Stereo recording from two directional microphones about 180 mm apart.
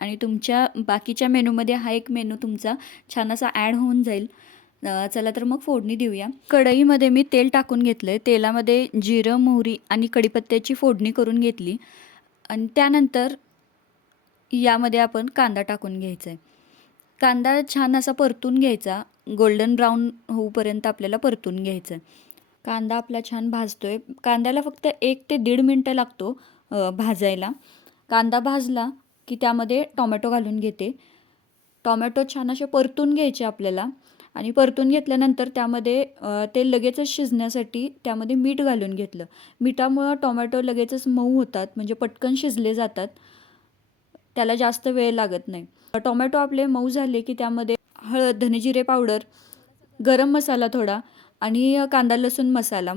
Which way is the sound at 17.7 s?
50° left (ahead or behind).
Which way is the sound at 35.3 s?
35° left (ahead or behind).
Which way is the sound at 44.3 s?
35° left (ahead or behind).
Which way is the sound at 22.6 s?
35° left (ahead or behind).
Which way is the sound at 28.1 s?
25° left (ahead or behind).